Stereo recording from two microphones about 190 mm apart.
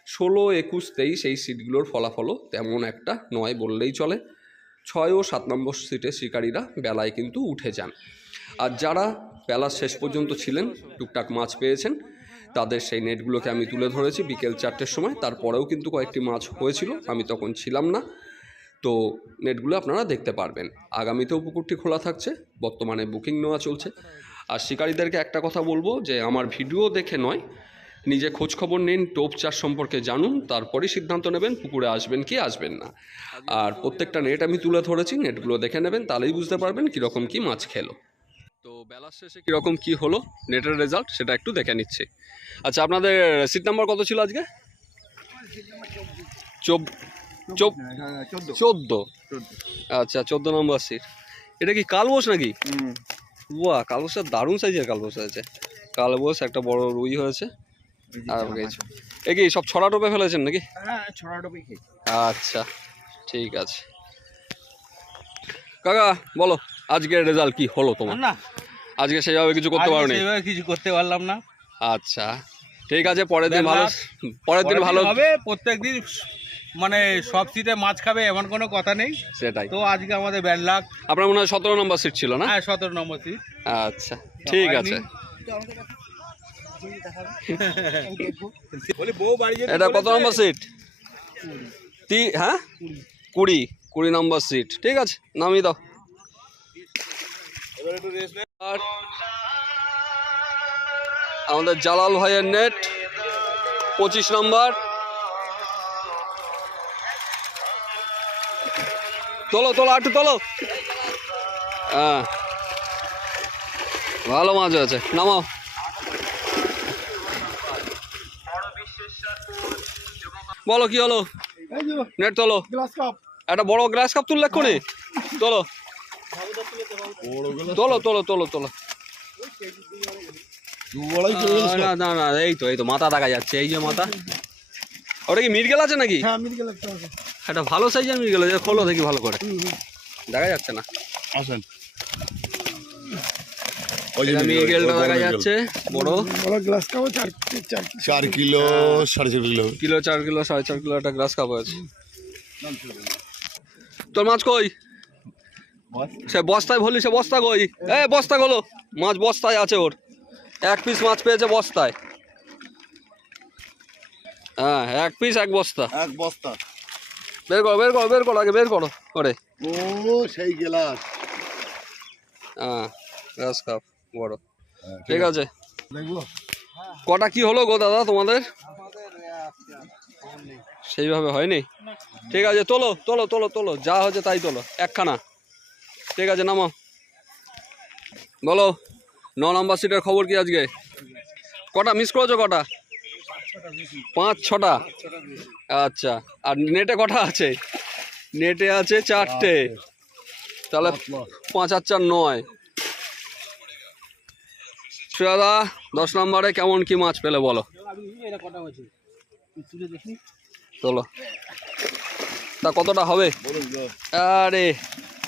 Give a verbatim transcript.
ষোলো একুশ তেইশ এই সিটগুলোর ফলাফলও তেমন একটা নয় বললেই চলে। ছয় ও সাত নম্বর সিটে শিকারীরা বেলায় কিন্তু উঠে যান। আর যারা বেলার শেষ পর্যন্ত ছিলেন, টুকটাক মাছ পেয়েছেন, তাদের সেই নেটগুলোকে আমি তুলে ধরেছি বিকেল চারটের সময়। তারপরেও কিন্তু কয়েকটি মাছ হয়েছিল, আমি তখন ছিলাম না, তো নেটগুলো আপনারা দেখতে পারবেন। আগামীতেও পুকুরটি খোলা থাকছে, বর্তমানে বুকিং নেওয়া চলছে। আর শিকারীদেরকে একটা কথা বলবো যে আমার ভিডিও দেখে নয়, নিজে খোঁজখবর নিন, টোপ চাষ সম্পর্কে জানুন, তারপরেই সিদ্ধান্ত নেবেন পুকুরে আসবেন কি আসবেন না। আর প্রত্যেকটা নেট আমি তুলে ধরেছি, নেটগুলো দেখে নেবেন, তাহলেই বুঝতে পারবেন কীরকম কী মাছ খেলো। তো বেলার শেষে কীরকম কী হলো নেটের রেজাল্ট সেটা একটু দেখে নিচ্ছি। আচ্ছা, আপনাদের সিট নাম্বার কত ছিল আজকে? চোদ্দো। আচ্ছা, চোদ্দো নম্বর সিট। এটা কি কালবোস নাকি? বাহ, কালবোসটা দারুণ সাইজের কালবোস হয়েছে। কালবোস একটা বড় রুই হয়েছে। আর এ কি সব ছড়া টোপে ফেলেছেন নাকি? আচ্ছা, ঠিক আছে। কাকা বলো আজকের রেজাল্ট কি হলো তোমার? না, আজকে সেভাবে কিছু করতে পারোনি? কিছু করতে পারলাম না। আচ্ছা, ঠিক আছে, পরের দিন ভালো পরের দিন ভালো হবে। প্রত্যেকদিন মানে সব সিটে মাছ খাবে এমন কোনো কথা নেই, সেটাই তো। আজকে আমাদের ব্যাড লাক। আপনার মনে হয় সতেরো নম্বর সিট ছিল না? হ্যাঁ, সতেরো নম্বর সিট। আচ্ছা, ঠিক আছে। এটা কত নম্বর সিট? হ্যাঁ, কুড়ি কুড়ি নম্বর সিট। ঠিক আছে, নামিয়ে দাও। আমাদের জালাল ভাইয়ের নেট পঁচিশ নম্বর। তোলো তোলো একটু তোলো। হ্যাঁ, ভালো মাছ আছে, নামাও। বলো কি হলো? নেট তোলো। একটা বড় গ্লাস কাপ তুললে এক্ষুনি তোলো তোলো তোলো তোলো তোলো। না না না, এই তো এই তো মাথা দেখা যাচ্ছে, এই যে মাথা। ওটা কি মিরগেল আছে নাকি? একটা ভালো সাইজের মিরগেল আছে, খোলো দেখি ভালো করে। দেখা যাচ্ছে না, আসেন। মিরগেলটা দেখা যাচ্ছে বড় বড় গ্লাস কাপ, চার কিলো সাড়ে চার কিলো কিলো চার কিলো সাড়ে চার কিলো একটা গ্লাস কাপ আছে। তোর মাছ কই? সে বস্তায় ভরলি, সে বস্তা কই? এ বস্তা খোলো, মাছ বস্তায় আছে। ওর এক পিস মাছ পেয়েছে বস্তায়। হ্যাঁ, এক পিস এক বস্তা এক বস্তা বের করো বের করো বের করো আগে বের করো করে। ও সেই গ্লাস। হ্যাঁ, গ্লাস কাপ বড়। ঠিক আছে, কটা কি হলো গো দাদা তোমাদের? সেইভাবে হয়নি। ঠিক আছে, তোলো তোলো তোলো তোলো, যা হচ্ছে তাই তোলো, একখানা। ঠিক আছে, নামো। বলো ন নম্বর সিটের খবর কি আজকে? কটা মিস করেছো? কটা? পাঁচ ছটা। আচ্ছা, আর নেটে কটা আছে? নেটে আছে চারটে। তাহলে পাঁচ আর চার নয়। দাদা দশ নম্বরে কেমন কি মাছ পেলে বলো? চলো, তা কতটা হবে? আরে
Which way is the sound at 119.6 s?
15° right (ahead or behind).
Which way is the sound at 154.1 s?
Centre (ahead or behind).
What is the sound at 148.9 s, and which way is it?
Speech, 40° right (ahead or behind).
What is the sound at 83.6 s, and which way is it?
Speech, 15° right (ahead or behind).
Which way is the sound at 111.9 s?
5° right (ahead or behind).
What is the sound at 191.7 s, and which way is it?
Speech, 5° left (ahead or behind).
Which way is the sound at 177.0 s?
20° right (ahead or behind).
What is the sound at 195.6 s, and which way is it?
Speech, 5° right (ahead or behind).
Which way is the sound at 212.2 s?
5° right (ahead or behind).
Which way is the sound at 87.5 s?
55° left (ahead or behind).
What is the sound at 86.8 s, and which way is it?
Speech, 45° left (ahead or behind).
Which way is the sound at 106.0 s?
35° left (ahead or behind).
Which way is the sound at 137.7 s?
Centre (ahead or behind).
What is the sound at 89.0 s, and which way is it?
Speech, 60° right (ahead or behind).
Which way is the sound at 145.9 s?
10° right (ahead or behind).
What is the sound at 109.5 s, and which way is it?
A man's voice, 15° right (ahead or behind).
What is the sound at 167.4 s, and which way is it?
A man's voice, centre (ahead or behind).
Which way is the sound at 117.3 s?
60° right (ahead or behind).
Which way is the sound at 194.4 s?
10° right (ahead or behind).